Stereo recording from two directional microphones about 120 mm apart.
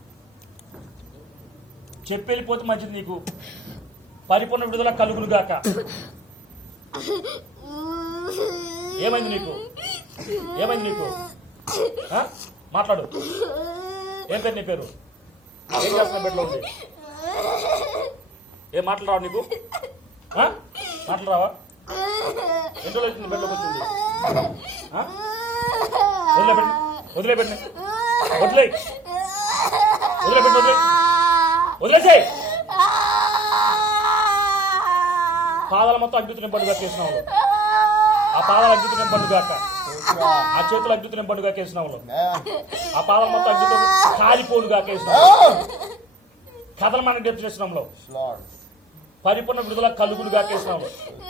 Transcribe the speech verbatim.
చెప్పెళ్ళిపోతే మంచిది, నీకు పరిపూర్ణ విడుదల కలుగును గాక. ఏమైంది నీకు? ఏమైంది నీకు? మాట్లాడు. ఏం పేరు నీ పేరు? ఏం చేస్తున్నా బెడ్లో ఉంది? ఏం మాటలు రావు నీకు? మాటలు రావా? ఎన్ని రోజులు వచ్చింది బెడ్లోకి వచ్చింది? వదిలేపెట్టి వదిలేపెట్టి వదిలే వదిలేపెట్టి వదిలే వదిలేసాయి. పాదాల మొత్తం అగ్నితో నింపడుగా చేసినావు. ఆ పాదాలు అగ్నితో నింపడుగాక. ఆ చేతులు అగ్నితో నింపడుగా చేసినావు. ఆ పాదాల మొత్తం అగ్నితో కాలిపోడుగా చేసినావు. కథలు మనం డెప్ చేసినాంలో పరిపూర్ణ విడుదల కలుగులుగా చేసినావు.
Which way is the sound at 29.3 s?
25° right (ahead or behind).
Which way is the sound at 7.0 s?
35° right (ahead or behind).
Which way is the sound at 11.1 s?
15° left (ahead or behind).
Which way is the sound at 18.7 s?
15° right (ahead or behind).